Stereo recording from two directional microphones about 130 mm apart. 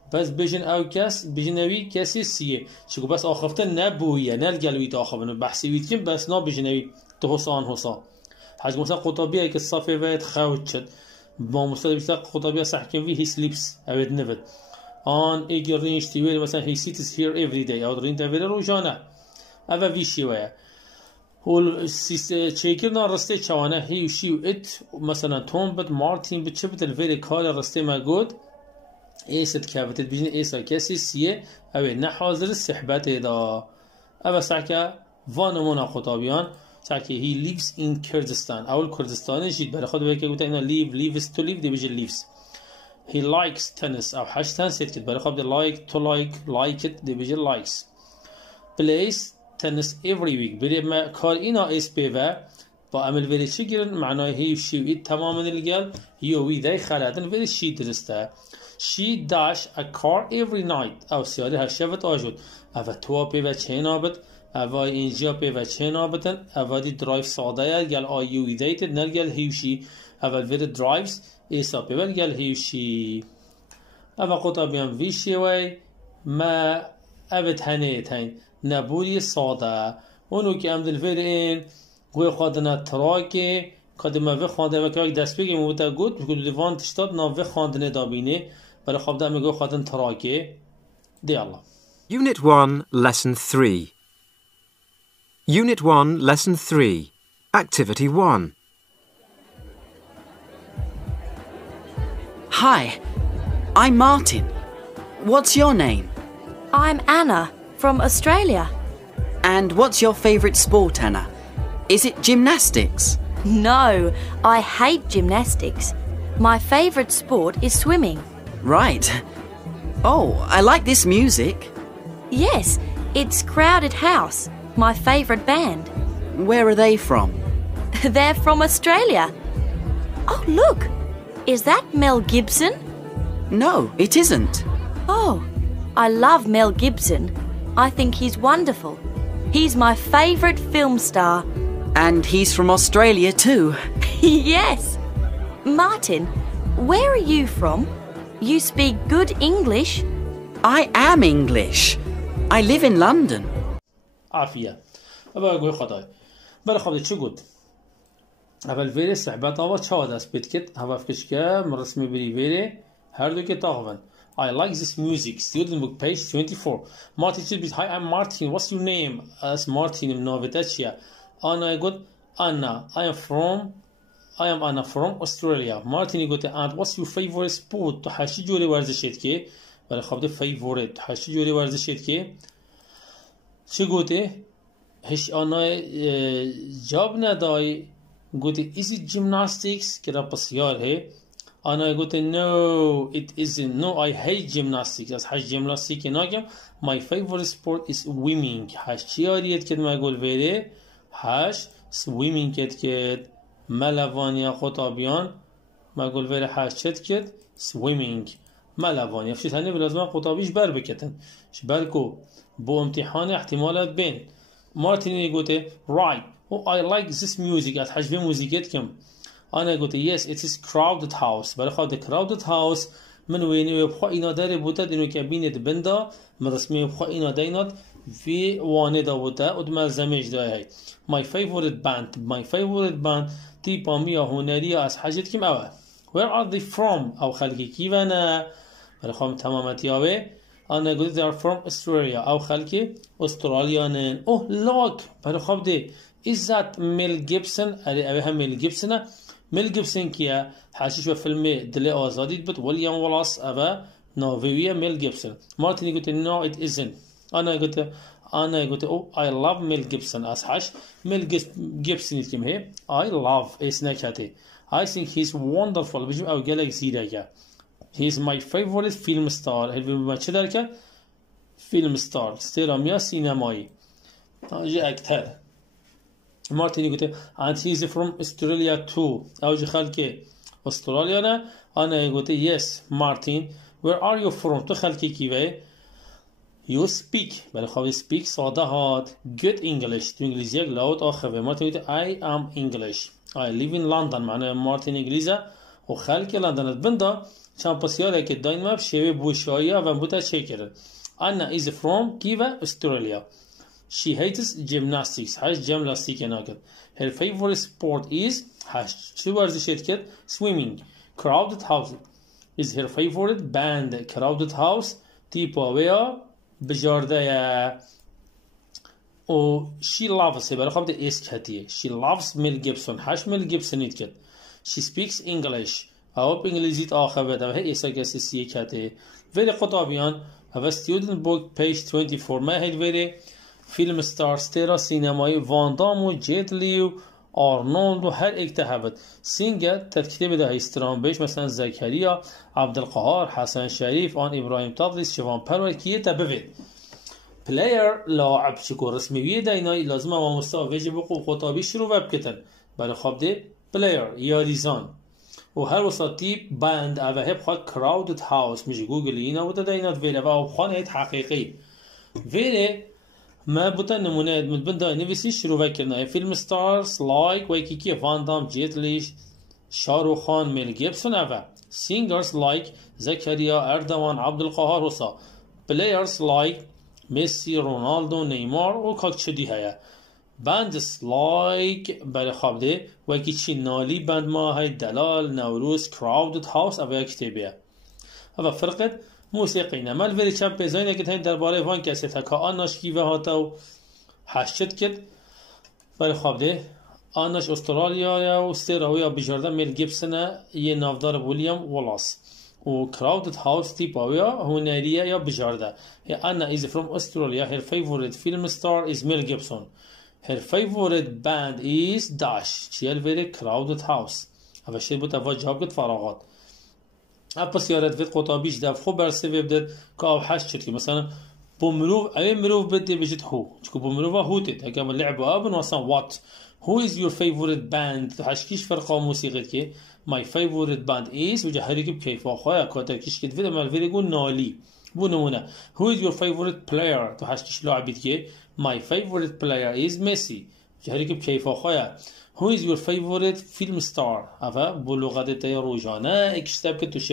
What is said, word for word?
بس بيجن او كاس بجنوي كاسي سيه شكو بس اخفتن نبويه نلقلوي تاخفن بحثي ويتكن بس نا بجنوي تهصان هصا حاج مثلا قطبيه كي الصافي فات خوتشت با مثلا بيسا قطبيه صح كان فيه سليبس اويد نفت ان ايجرينش تيويل مثلا هي سيتس هير افري داي او درين تافيل روجانا افا في شويه هو تشيكرنا رستي تشوانا هي وشي وات مثلا تومبت مارتين بتشبت الفيري كار رستي ما جود ايست كابتت بيجن ايسا كاسي سيه او نحاضر السحبات دا او ساكا وانمونا خطابيان ساكا هي lives in كردستان او الكردستان جيد برای خود بيكي قلت انا leave leaves to leave دي بيجي leaves he likes tennis او حاج تنس يتكت برای خود like to like like it دي بيجي likes plays tennis every week برای ما كار اينا ايس بيوا با عمل ولی چی گیرن معناه هی شیوی تماما الگل یوی دای خلاتن ولی شی درسته she dash a car every night او سیاده هر شبت آجود او تو پی و چه نابد او اینجا پی و چه نابدن او دی درایف ساده گل آیوی دایت نرگل هیوشی او ولی درایفز ایسا پی و گل هیوشی او قطابیان ویشی وی ما او تنه تین نبولی ساده اونو که امدل ولی این گوی خواهدنا تراکه که ما وی خواهده و که دست بگیم و تا گود بگود دیوان تشتاد نا وی خواهدنه دابینه برای خواب دا میگو خواهدن تراکه دی الله. Unit one, Lesson three. Unit one, Lesson three. Activity one. Hi, I'm Martin. What's your name? I'm Anna from Australia. And what's your favourite sport, Anna? Is it gymnastics? No, I hate gymnastics. My favourite sport is swimming. Right. Oh, I like this music. Yes, it's Crowded House, my favourite band. Where are they from? They're from Australia. Oh, look. Is that Mel Gibson? No, it isn't. Oh, I love Mel Gibson. I think he's wonderful. He's my favourite film star. And he's from Australia too. Yes. Martin, where are you from? You speak good English. I am English. I live in London. عافية. أبغى أقول خطأ. بلا خبرة شو قلت؟ أول فيري صعبة طاوة شهادة سبيتكت هوا فكشكا مرسمي بري فيري هردو كتاغفن. I like this music. Student book page twenty-four. Martin should be hi. I'm Martin. What's your name? As Martin Novitachia. Anna good. Anna. I am from. I am Anna from Australia. Martin good. And what's your favorite sport? تحشي جوري ورزشت كي. ولا خبده favorite. تحشي جوري ورزشت كي. شو قلته؟ هش أنا جاب نداي. قلته is it gymnastics؟ كده بسيار هي. أنا قلت no it isn't. No I hate gymnastics. as حاج gymnastics ناجم. My favorite sport is swimming. حاج چیاریت کد ما قول بره حاج swimming کد کد ملوانیا قطابیان ما قول بره حاج چد کد swimming ملوانیا فشت هنی بلازم قطابیش بر بکتن ش برکو با امتحان احتمالات بین مارتینی قلت right oh I like this music. as حاج به موزیکت کم أنا قلت yes it is crowded house. برای خود crowded house من وینی بخوا اینا داره بودد اینو کابینت بندا مرسمی بخوا اینا دینات في وانه دا بوده ادم زمج دای my favorite band my favorite band تیپا میا هنری از حاجت کم اوه where are they from او خلقی کی ونا بلخوام تمامتی آوه آن گویی they are from Australia او خلک استرالیانن. اوه لاک بلخوام ده ایزات میل گیبسن علی اوه هم میل گیبسنه. میل گیبسن کیه حاشیش و فیلم دل آزادی بد ویلیام والاس اوه ناویه میل گیبسن. مارتینی گویی no it isn't. أنا قلت أنا قلت أو I love Mel Gibson أصحش Mel Gibson يتكلم هي I love إسنا كاتي I think he's wonderful بيجي أو قالك زيرة he's my favorite film star هل ما شدر كا film star ستيراميا سينمائي أجي أكثر. مارتيني قلت and he's from Australia too أو جي خالك أستراليا أنا أنا قلت yes Martin where are you from تو خالك كيفه You speak بله خواه speak ساده هات good English تو انگلیزی یک لاوت آخوه. مارتین گوته I am English I live in London معنی مارتین انگلیزه و خلق لندن بنده چند پسیاره که داینمه بشوه بوشایی و بوده چه کرد. Anna is from کیوه Australia. She hates gymnastics هش جمناستیک ناکد. Her favorite sport is هش چه ورزشت کرد swimming. Crowded House is her favorite band. Crowded House تیپا ویا بجارده یا او she loves برای خواهد اسک هتیه she loves Mel Gibson هش Mel Gibson نیت کرد. she speaks English او با انگلیزیت آخه بده و هی ایسا کسی سیه کته ویلی قطابیان و student book page twenty-four ما هید ویلی فیلم ستار ستیرا سینمایی واندام و جیت لیو آرنولد و هر ایک تحبت سینگه تدکیته بده هیستران بیش مثلا زکریا عبدالقهار حسن شریف آن ابراهیم تادلیس شوان پرور کیه تبوید پلیر لاعب شکو رسمیویه دینایی لازم اما مستویجه بقو قطابی شروع وب کتن برای خواب ده پلیر یاریزان و هر وسطی بند اوه هب خواه کراودد هاوس میشه گوگل اینا بوده دینات ویله و او خانه هید حقیقی ویله ما بوده نمونه من بنده نویسی شروع وکرنه فیلم ستارز لایک ویکی که واندام جیت لیش شاروخ خان میل گیبسون اوه سینگرز لایک زکریا اردوان عبدالقهار وصا پلیرز لایک مسی رونالدو نیمار و کاک چدی هیا بندس لایک برای خواب ده ویکی چی نالی بند ما های دلال نوروز کراودد هاوس اوه یک کتیبیه اوه فرقت موسیقی نمال ولی چند پیزایی نکت هایی درباره وان کسی تا که آناش کیوه هاتا و حشت کد برای خواب ده آناش استرالیا و ستیراوی بجارده میل گیبسنه یه نافدار ویلیام والاس و کراودد هاوس تیپ آویا هنریه یا بجارده Anna is from Australia her favorite film star is Mel Gibson her favorite band is Dash چیل ویره کراودد هاوس اوه شیر بود اوه جواب کد فراغات اپا سیارت وید قطابیش دف خوب برسه ویبدد که او حشت شد که مثلا بمروف اوه مروف بده بجید هو چکو بمروفه هو تید اگه من لعب آبن وصلا what who is your favorite band حشکیش فرقا موسیقیت که my favorite band is وجه هریکی بکیف آخواه کاترکیش کد وید امال ویره گو نالی بو نمونه who is your favorite player تو حشکیش لعبید که my favorite player is Messi وجه هریکی بکیف آخواه who is your favorite film star اوه بو لغت تای روزانه اکشتب که تو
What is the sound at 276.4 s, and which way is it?
Speech, 35° left (ahead or behind).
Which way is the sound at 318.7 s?
30° left (ahead or behind).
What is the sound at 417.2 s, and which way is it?
Speech, 35° left (ahead or behind).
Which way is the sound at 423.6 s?
40° left (ahead or behind).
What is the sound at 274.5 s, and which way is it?
Speech, 50° left (ahead or behind).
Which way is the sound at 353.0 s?
30° left (ahead or behind).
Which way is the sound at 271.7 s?
35° left (ahead or behind).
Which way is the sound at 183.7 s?
30° left (ahead or behind).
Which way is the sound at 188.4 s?
35° left (ahead or behind).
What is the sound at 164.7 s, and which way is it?
Speech, 40° left (ahead or behind).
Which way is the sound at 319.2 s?
35° left (ahead or behind).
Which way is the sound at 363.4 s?
30° left (ahead or behind).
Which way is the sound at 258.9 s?
35° left (ahead or behind).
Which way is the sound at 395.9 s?
30° left (ahead or behind).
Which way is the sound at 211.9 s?
30° left (ahead or behind).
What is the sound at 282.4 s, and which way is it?
Speech, 35° left (ahead or behind).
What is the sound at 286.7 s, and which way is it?
Speech, 30° left (ahead or behind).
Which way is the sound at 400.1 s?
40° left (ahead or behind).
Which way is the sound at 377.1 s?
35° left (ahead or behind).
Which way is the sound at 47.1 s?
30° left (ahead or behind).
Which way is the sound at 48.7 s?
35° left (ahead or behind).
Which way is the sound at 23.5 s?
30° left (ahead or behind).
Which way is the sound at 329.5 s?
30° left (ahead or behind).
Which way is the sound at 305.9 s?
35° left (ahead or behind).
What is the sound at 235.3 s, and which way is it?
Speech, 35° left (ahead or behind).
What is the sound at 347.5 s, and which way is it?
Speech, 30° left (ahead or behind).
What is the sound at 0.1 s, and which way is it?
Speech, 30° left (ahead or behind).